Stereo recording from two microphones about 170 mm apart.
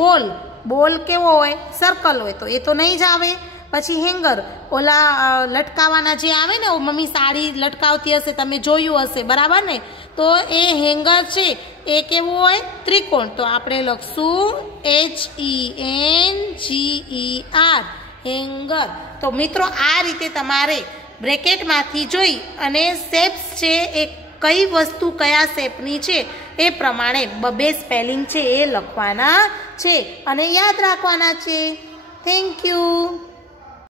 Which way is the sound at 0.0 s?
25° left (ahead or behind).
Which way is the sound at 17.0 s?
30° left (ahead or behind).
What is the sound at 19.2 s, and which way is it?
A woman's voice, 10° left (ahead or behind).